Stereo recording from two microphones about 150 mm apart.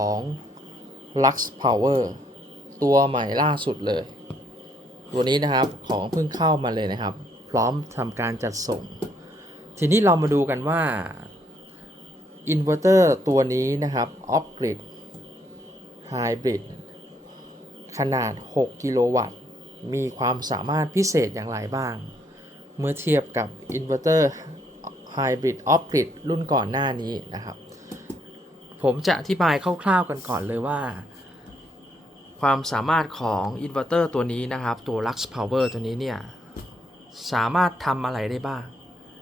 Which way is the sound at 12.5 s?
20° right (ahead or behind).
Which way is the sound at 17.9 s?
20° right (ahead or behind).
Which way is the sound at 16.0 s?
20° right (ahead or behind).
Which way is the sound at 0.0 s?
25° right (ahead or behind).